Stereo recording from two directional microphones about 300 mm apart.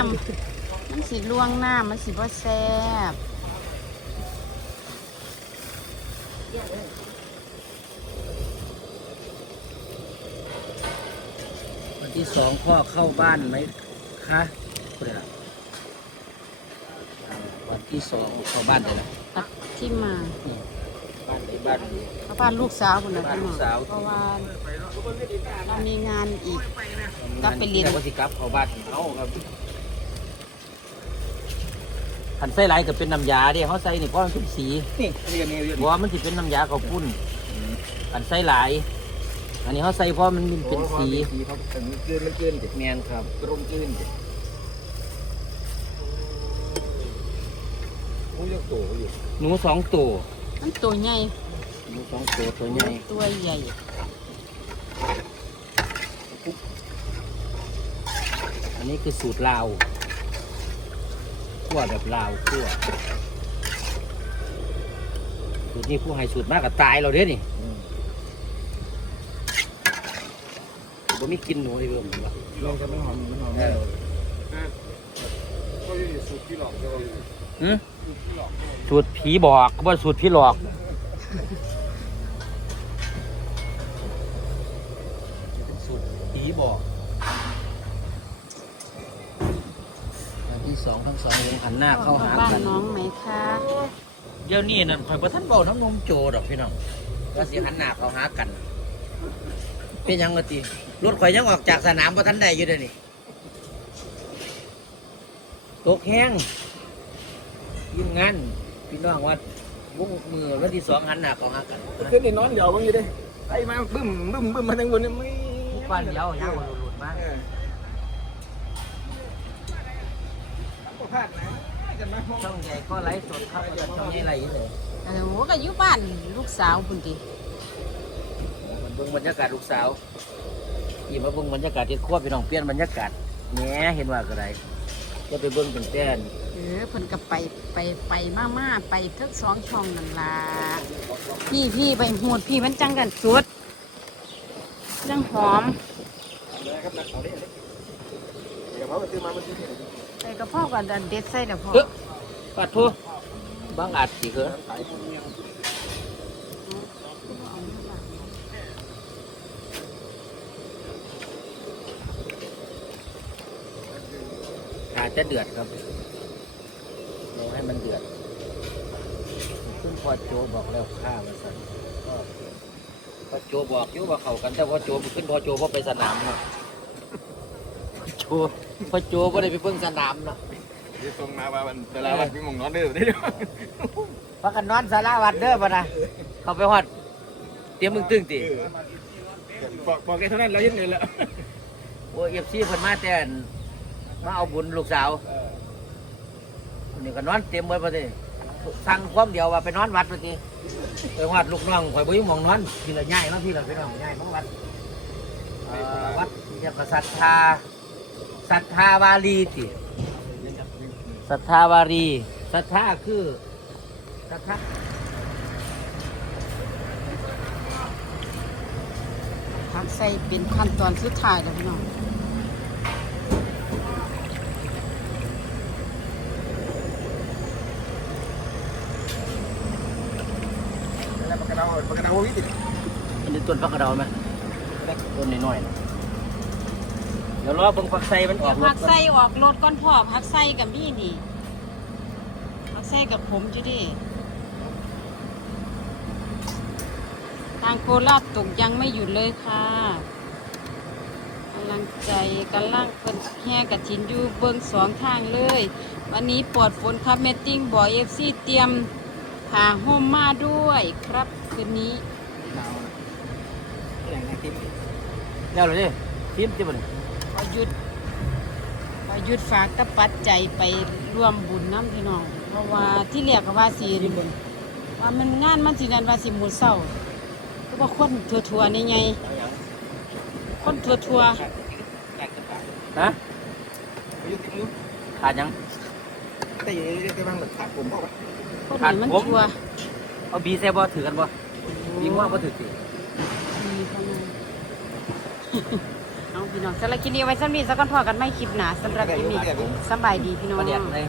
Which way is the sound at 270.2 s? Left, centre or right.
Centre.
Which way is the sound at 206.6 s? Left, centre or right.
Left.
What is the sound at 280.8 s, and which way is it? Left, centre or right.
Speech, centre.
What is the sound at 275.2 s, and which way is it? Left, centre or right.
Speech, centre.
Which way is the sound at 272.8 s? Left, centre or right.
Centre.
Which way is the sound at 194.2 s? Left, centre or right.
Centre.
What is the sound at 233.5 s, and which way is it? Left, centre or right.
Speech, centre.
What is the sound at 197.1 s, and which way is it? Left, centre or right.
Speech, centre.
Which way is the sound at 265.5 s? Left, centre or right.
Centre.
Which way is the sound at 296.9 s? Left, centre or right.
Centre.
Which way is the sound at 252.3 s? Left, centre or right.
Centre.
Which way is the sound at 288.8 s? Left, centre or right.
Centre.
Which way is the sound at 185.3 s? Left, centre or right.
Centre.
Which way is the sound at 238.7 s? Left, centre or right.
Left.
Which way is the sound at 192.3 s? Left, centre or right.
Centre.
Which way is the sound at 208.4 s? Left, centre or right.
Left.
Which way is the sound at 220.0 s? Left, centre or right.
Centre.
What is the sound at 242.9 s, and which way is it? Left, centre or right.
Speech, centre.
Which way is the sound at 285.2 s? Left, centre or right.
Centre.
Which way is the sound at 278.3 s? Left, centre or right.
Centre.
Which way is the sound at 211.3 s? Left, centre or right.
Centre.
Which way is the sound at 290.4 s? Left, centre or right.
Centre.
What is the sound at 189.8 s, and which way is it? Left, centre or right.
Speech, right.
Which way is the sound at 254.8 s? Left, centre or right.
Centre.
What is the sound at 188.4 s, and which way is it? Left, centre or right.
Speech, right.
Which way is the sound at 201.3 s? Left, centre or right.
Left.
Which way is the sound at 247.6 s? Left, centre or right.
Centre.